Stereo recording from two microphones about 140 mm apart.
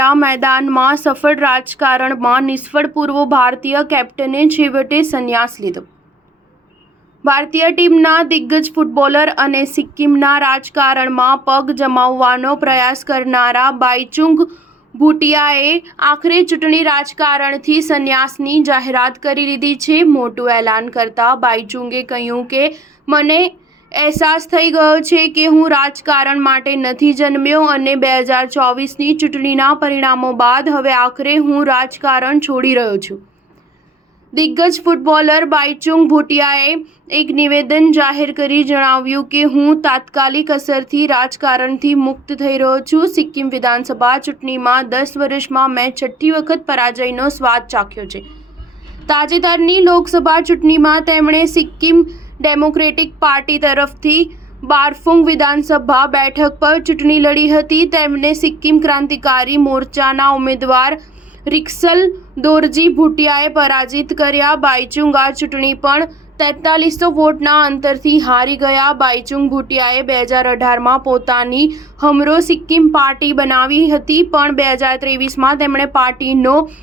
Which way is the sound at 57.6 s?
20° right (ahead or behind).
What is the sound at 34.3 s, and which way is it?
Speech, 25° right (ahead or behind).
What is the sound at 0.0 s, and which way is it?
A woman's voice, 15° right (ahead or behind).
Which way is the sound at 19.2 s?
25° right (ahead or behind).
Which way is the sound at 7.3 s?
20° right (ahead or behind).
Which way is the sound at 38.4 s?
15° right (ahead or behind).